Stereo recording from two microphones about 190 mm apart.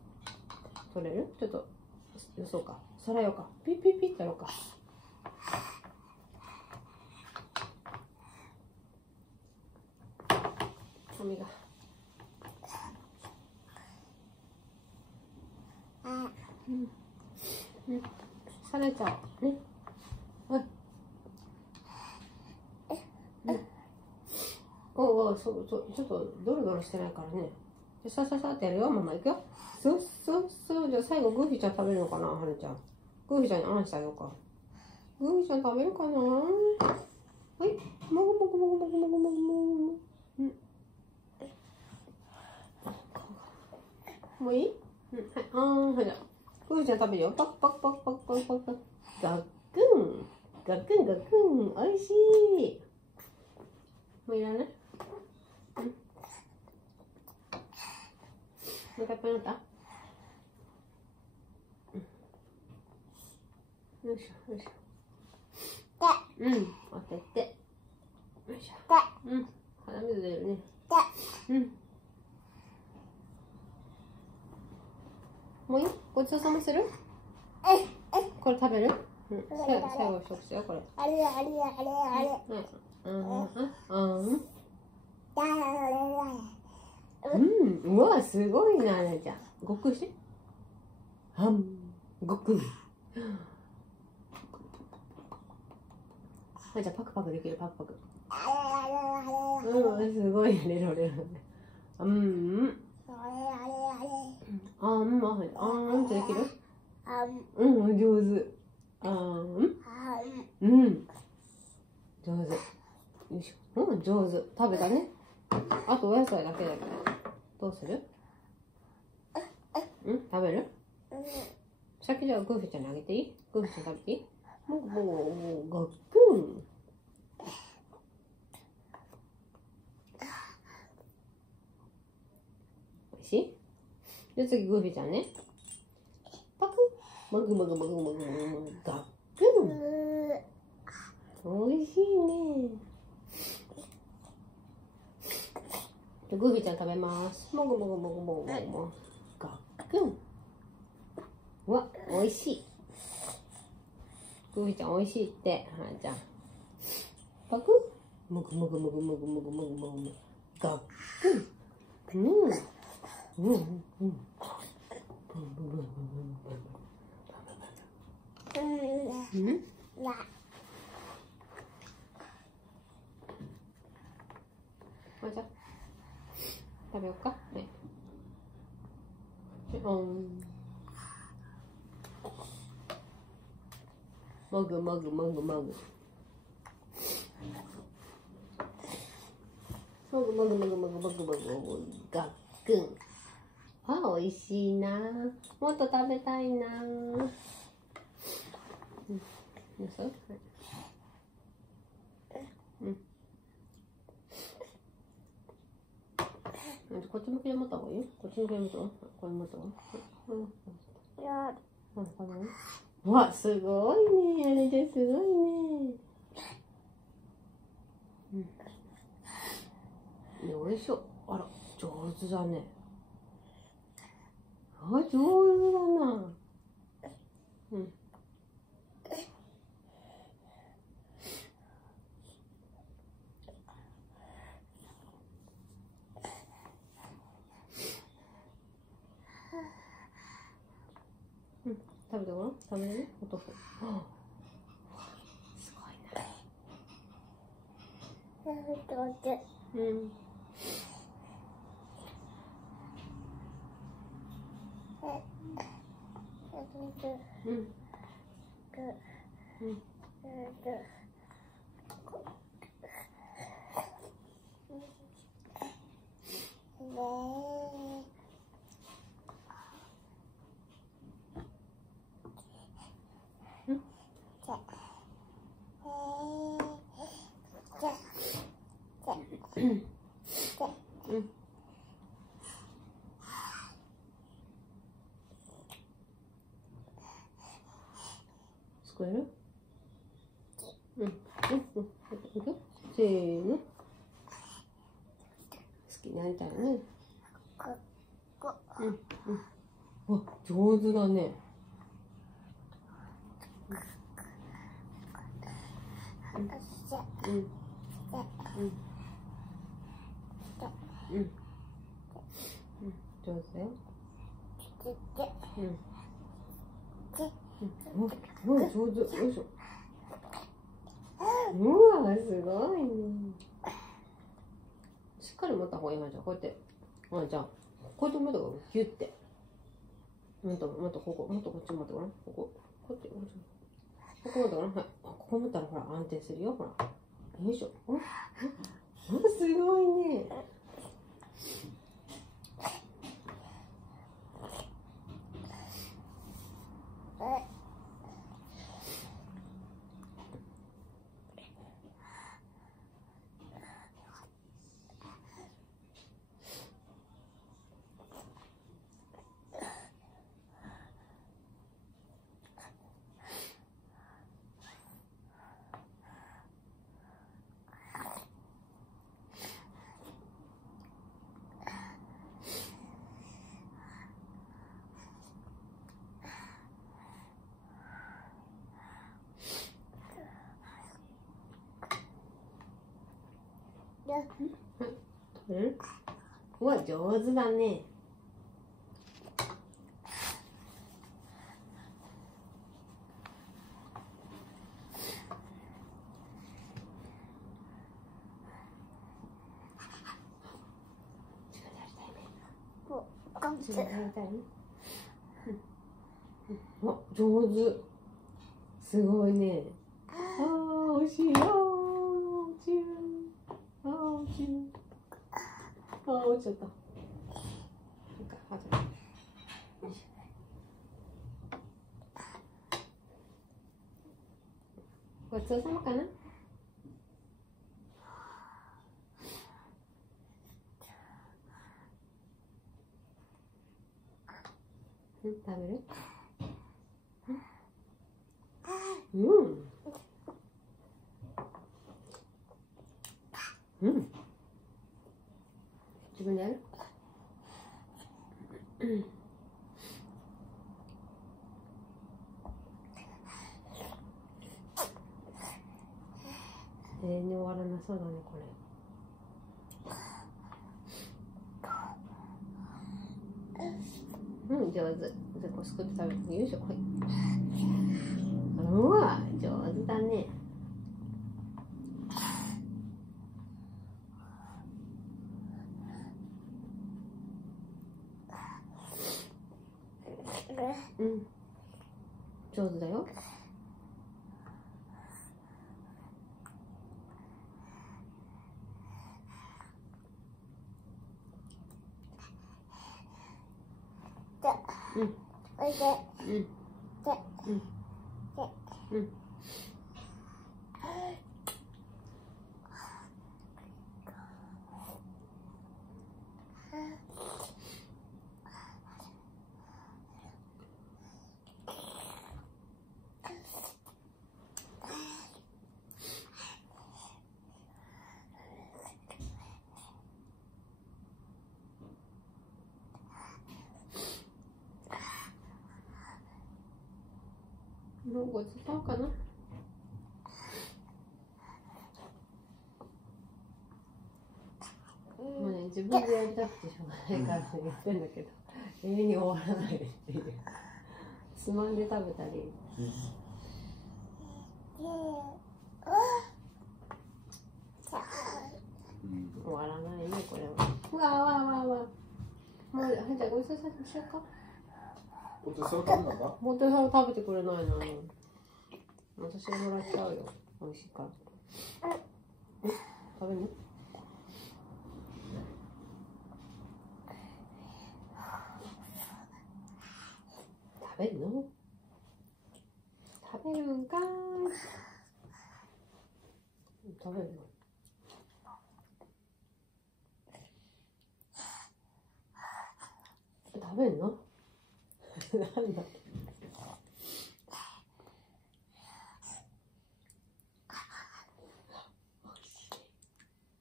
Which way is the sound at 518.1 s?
5° left (ahead or behind).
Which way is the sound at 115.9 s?
25° right (ahead or behind).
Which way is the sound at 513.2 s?
10° left (ahead or behind).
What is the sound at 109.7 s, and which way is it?
Babbling, 5° left (ahead or behind).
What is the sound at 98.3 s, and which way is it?
Cat, 5° left (ahead or behind).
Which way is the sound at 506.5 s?
10° left (ahead or behind).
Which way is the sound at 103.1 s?
5° left (ahead or behind).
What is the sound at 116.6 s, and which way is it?
Speech, 10° right (ahead or behind).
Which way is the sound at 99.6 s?
25° right (ahead or behind).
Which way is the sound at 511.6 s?
10° left (ahead or behind).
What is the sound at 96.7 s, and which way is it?
A woman's voice, 20° right (ahead or behind).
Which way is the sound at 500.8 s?
5° left (ahead or behind).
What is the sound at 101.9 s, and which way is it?
A woman's voice, 20° right (ahead or behind).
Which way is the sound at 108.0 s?
25° right (ahead or behind).